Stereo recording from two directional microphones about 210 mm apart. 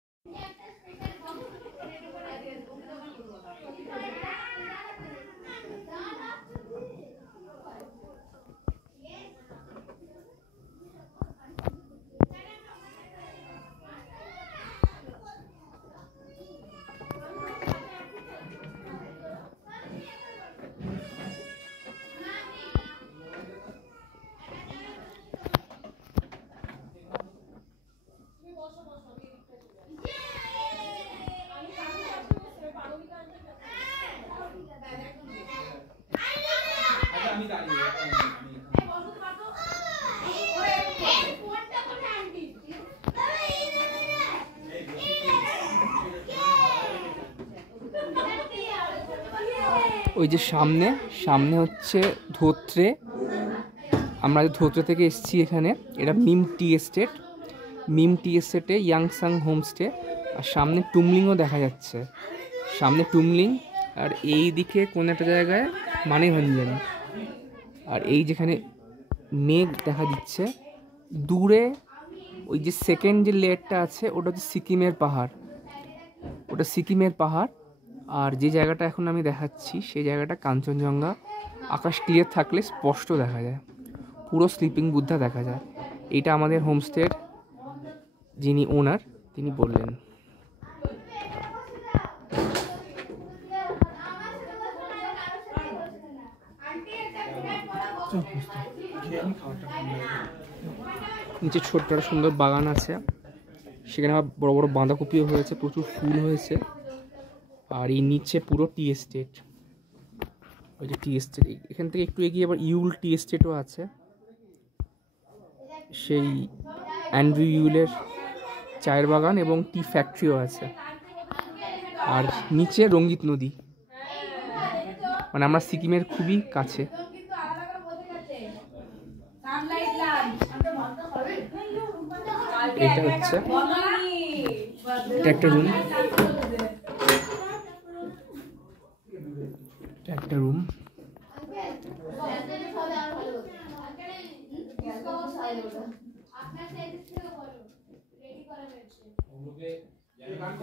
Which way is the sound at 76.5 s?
20° right (ahead or behind).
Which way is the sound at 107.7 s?
30° right (ahead or behind).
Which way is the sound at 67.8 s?
25° right (ahead or behind).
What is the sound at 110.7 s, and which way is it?
Speech, 20° right (ahead or behind).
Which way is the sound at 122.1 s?
25° right (ahead or behind).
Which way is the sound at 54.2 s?
25° right (ahead or behind).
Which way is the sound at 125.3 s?
Centre (ahead or behind).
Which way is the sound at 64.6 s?
45° right (ahead or behind).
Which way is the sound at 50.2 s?
30° right (ahead or behind).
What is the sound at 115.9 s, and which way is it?
A woman's voice, 20° right (ahead or behind).